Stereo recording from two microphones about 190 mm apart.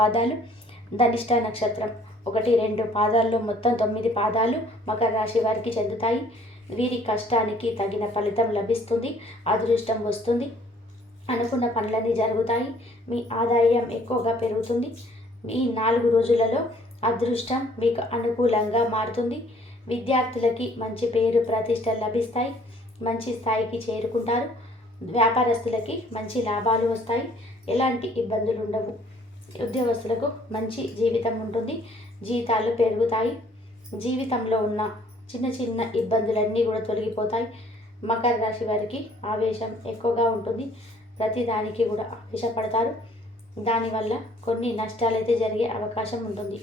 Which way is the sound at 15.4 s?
30° left (ahead or behind).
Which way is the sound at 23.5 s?
35° left (ahead or behind).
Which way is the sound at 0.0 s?
30° left (ahead or behind).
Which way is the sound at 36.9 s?
30° left (ahead or behind).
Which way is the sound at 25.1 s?
30° left (ahead or behind).